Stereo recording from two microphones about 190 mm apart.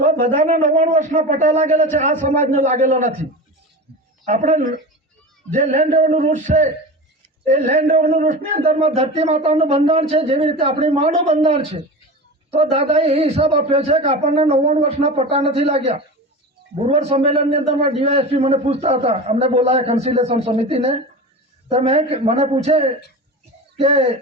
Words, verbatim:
તો બધાને નવ્વાણું વર્ષના પટ્ટા લાગેલા છે, આ સમાજને લાગેલો નથી. આપણે જે લેન્ડ રેવન્યુ રૂલ્સ છે એ લેન્ડ રેવન્યુ રૂલ્સની અંદરમાં ધરતી માતાનું બંધારણ છે, જેવી રીતે આપણી માનું બંધારણ છે. તો દાદાએ એ હિસાબ આપ્યો છે કે આપણને નવ્વાણું વર્ષના પટ્ટા નથી લાગ્યા. ગુરુવાર સંમેલનની અંદરમાં ડીવાયએસપી મને પૂછતા હતા, અમને બોલાય કન્સિલેશન સમિતિને, તો મેં મને પૂછે કે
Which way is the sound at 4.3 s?
40° right (ahead or behind).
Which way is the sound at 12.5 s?
35° right (ahead or behind).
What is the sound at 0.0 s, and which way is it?
Speech, 40° right (ahead or behind).